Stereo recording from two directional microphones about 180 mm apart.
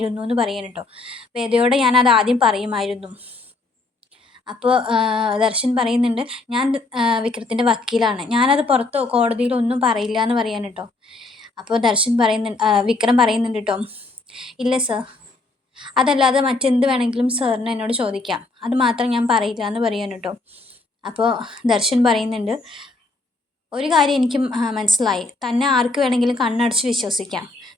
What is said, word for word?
യിരുന്നു എന്ന് പറയണം കേട്ടോ. വേദയോട് ഞാനത് ആദ്യം പറയുമായിരുന്നു. അപ്പോൾ ദർശൻ പറയുന്നുണ്ട്, ഞാൻ വിക്രത്തിൻ്റെ വക്കീലാണ്, ഞാനത് പുറത്തോ കോടതിയിലൊന്നും പറയില്ല എന്ന് പറയാൻ കേട്ടോ. അപ്പോൾ ദർശൻ പറയുന്നുണ്ട്, വിക്രം പറയുന്നുണ്ട് കേട്ടോ, ഇല്ല സർ, അതല്ലാതെ മറ്റെന്ത് വേണമെങ്കിലും സാറിന് എന്നോട് ചോദിക്കാം, അത് മാത്രം ഞാൻ പറയില്ല എന്ന് പറയാൻ കേട്ടോ. അപ്പോൾ ദർശൻ പറയുന്നുണ്ട്, ഒരു കാര്യം എനിക്ക് മനസ്സിലായി, തന്നെ ആർക്ക് വേണമെങ്കിലും കണ്ണടച്ച് വിശ്വസിക്കാം,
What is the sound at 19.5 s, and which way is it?
Speech, 30° right (ahead or behind).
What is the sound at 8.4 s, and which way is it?
Speech, 30° right (ahead or behind).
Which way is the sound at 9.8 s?
Centre (ahead or behind).